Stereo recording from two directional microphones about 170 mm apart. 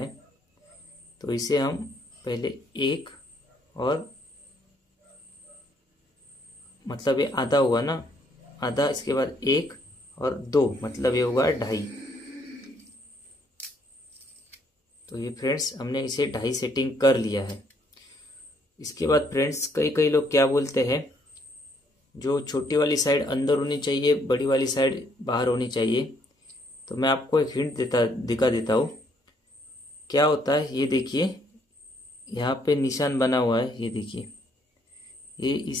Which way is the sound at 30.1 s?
20° left (ahead or behind).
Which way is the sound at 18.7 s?
20° left (ahead or behind).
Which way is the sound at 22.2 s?
20° left (ahead or behind).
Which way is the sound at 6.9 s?
25° left (ahead or behind).